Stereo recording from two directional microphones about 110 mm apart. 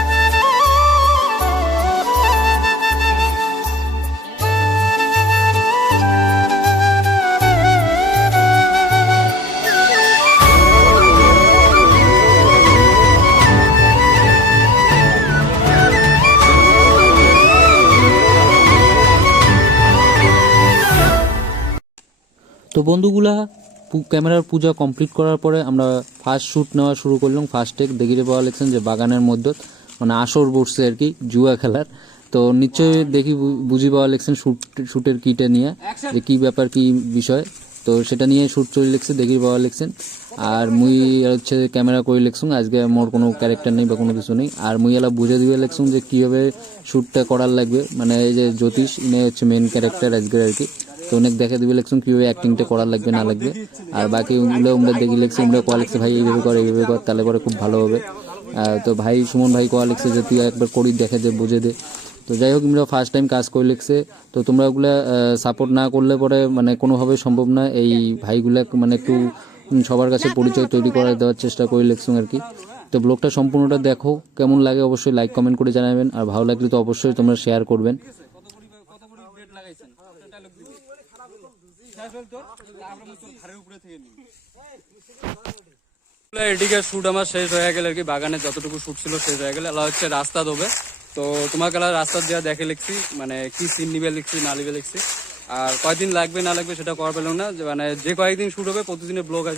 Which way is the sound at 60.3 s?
40° right (ahead or behind).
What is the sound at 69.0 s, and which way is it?
A man's voice, 20° right (ahead or behind).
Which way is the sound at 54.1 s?
40° right (ahead or behind).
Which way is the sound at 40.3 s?
45° right (ahead or behind).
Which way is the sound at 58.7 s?
45° right (ahead or behind).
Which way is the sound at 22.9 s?
90° right.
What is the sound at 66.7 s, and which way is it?
A man's voice, 25° right (ahead or behind).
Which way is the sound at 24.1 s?
50° right (ahead or behind).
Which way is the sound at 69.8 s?
35° right (ahead or behind).